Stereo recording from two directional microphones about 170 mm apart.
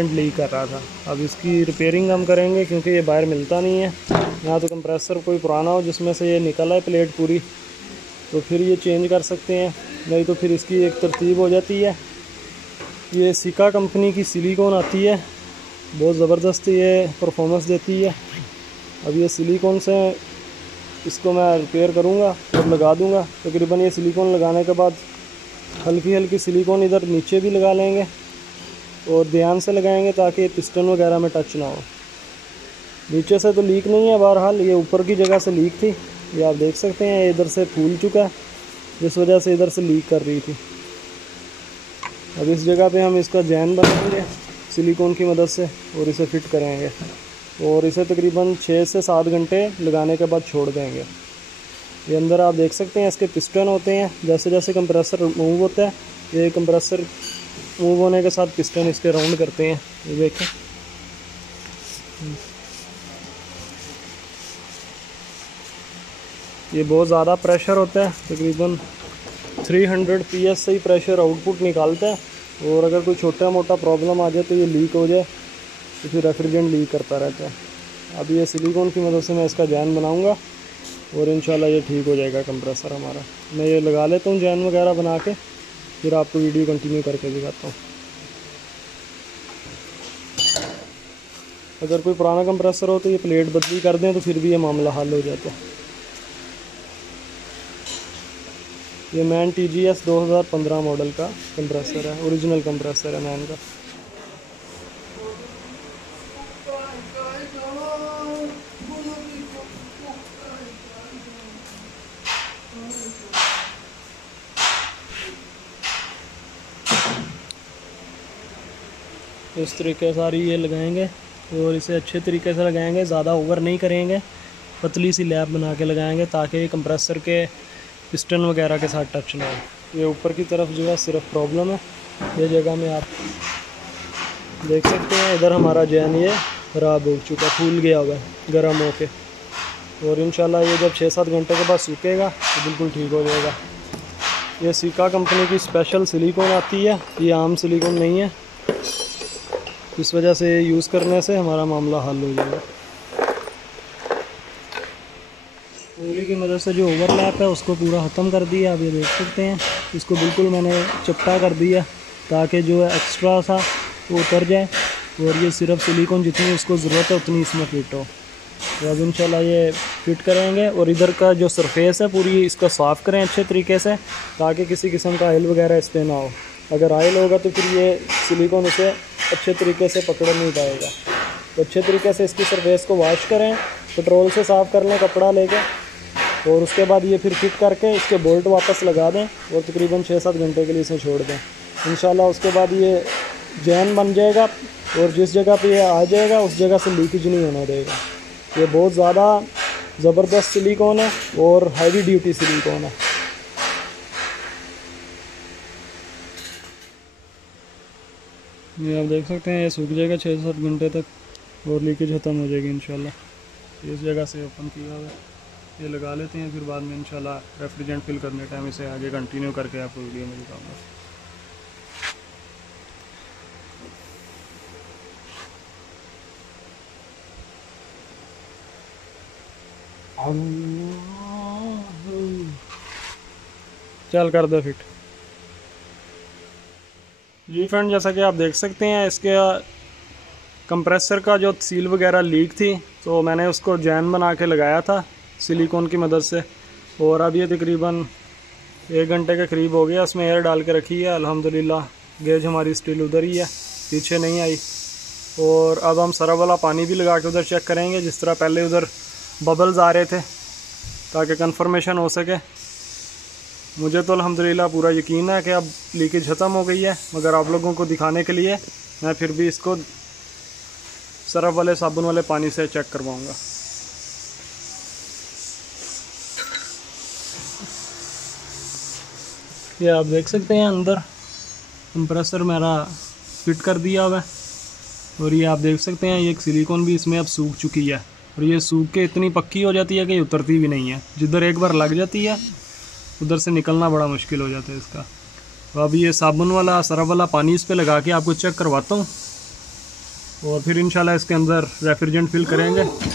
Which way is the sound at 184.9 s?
20° left (ahead or behind).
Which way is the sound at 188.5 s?
Centre (ahead or behind).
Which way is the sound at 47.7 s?
15° right (ahead or behind).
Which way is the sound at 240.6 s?
10° right (ahead or behind).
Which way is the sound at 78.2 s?
Centre (ahead or behind).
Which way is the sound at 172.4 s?
15° right (ahead or behind).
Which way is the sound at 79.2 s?
20° right (ahead or behind).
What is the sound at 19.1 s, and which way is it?
Speech, 15° right (ahead or behind).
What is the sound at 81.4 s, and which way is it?
Speech, 5° right (ahead or behind).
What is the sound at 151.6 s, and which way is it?
Speech, 10° left (ahead or behind).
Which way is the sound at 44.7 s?
15° right (ahead or behind).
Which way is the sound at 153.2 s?
15° right (ahead or behind).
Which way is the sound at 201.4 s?
15° left (ahead or behind).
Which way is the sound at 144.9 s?
Centre (ahead or behind).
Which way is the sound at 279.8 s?
5° right (ahead or behind).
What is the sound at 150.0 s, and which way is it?
Speech, 5° right (ahead or behind).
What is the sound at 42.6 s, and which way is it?
Speech, 20° right (ahead or behind).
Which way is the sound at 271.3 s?
5° right (ahead or behind).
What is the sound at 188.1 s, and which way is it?
Speech, 15° left (ahead or behind).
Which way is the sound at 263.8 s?
10° right (ahead or behind).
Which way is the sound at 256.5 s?
15° right (ahead or behind).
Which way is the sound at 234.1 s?
5° right (ahead or behind).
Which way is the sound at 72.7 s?
15° right (ahead or behind).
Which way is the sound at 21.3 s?
10° right (ahead or behind).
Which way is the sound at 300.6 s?
20° right (ahead or behind).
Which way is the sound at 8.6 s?
10° right (ahead or behind).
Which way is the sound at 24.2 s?
15° right (ahead or behind).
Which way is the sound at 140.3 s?
5° right (ahead or behind).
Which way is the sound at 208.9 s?
10° right (ahead or behind).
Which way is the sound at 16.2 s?
10° right (ahead or behind).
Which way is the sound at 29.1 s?
10° right (ahead or behind).